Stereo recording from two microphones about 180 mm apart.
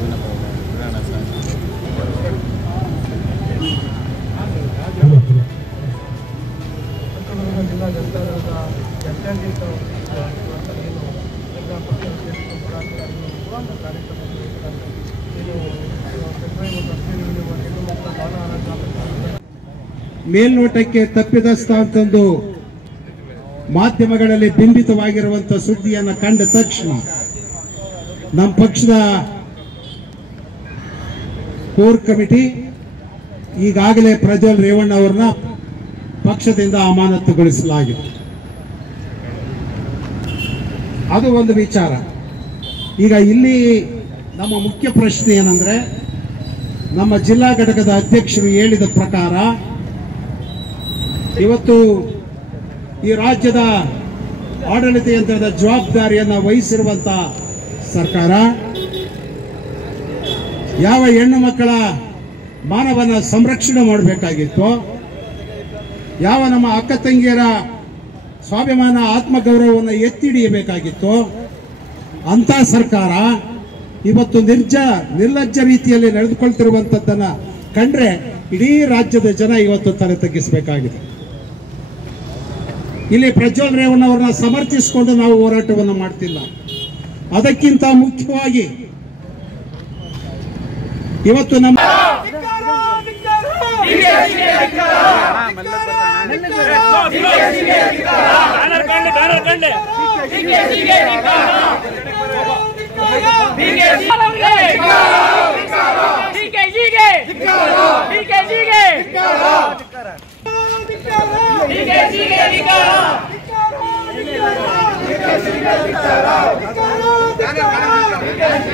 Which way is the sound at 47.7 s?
60° left (ahead or behind).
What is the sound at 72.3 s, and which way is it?
A man's voice, 65° left (ahead or behind).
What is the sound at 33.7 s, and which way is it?
A man's voice, 50° left (ahead or behind).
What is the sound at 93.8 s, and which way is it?
Chatter, 15° left (ahead or behind).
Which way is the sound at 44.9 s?
60° left (ahead or behind).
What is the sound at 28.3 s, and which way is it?
A man's voice, 65° left (ahead or behind).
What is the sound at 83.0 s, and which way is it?
A man's voice, 60° left (ahead or behind).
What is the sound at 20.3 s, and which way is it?
Speech, 65° left (ahead or behind).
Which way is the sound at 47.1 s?
55° left (ahead or behind).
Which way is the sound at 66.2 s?
60° left (ahead or behind).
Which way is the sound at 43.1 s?
65° left (ahead or behind).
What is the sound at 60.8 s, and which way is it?
A man's voice, 55° left (ahead or behind).